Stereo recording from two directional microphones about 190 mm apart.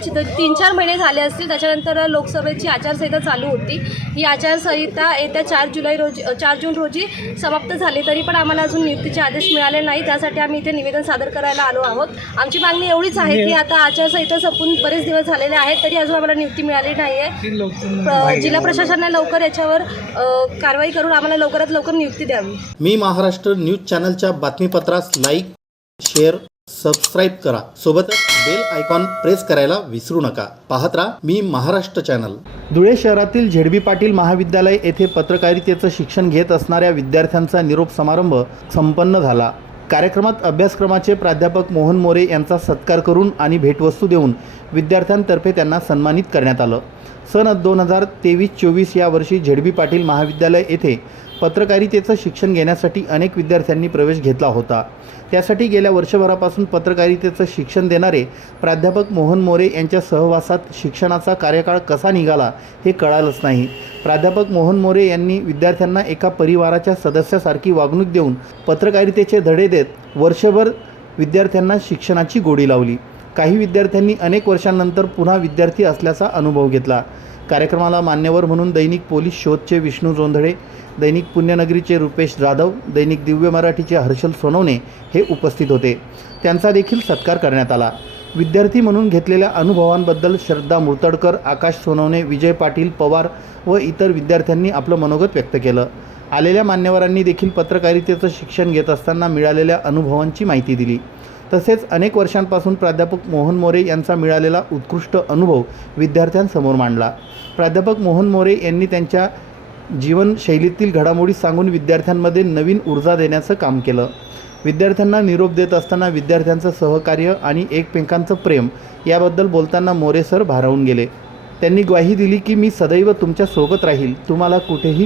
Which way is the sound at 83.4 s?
35° right (ahead or behind).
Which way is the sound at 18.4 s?
30° right (ahead or behind).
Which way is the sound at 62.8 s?
40° right (ahead or behind).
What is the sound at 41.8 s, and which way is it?
Speech, 35° right (ahead or behind).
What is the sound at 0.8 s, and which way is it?
A woman's voice, 25° right (ahead or behind).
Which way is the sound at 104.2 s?
40° right (ahead or behind).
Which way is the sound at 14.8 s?
30° right (ahead or behind).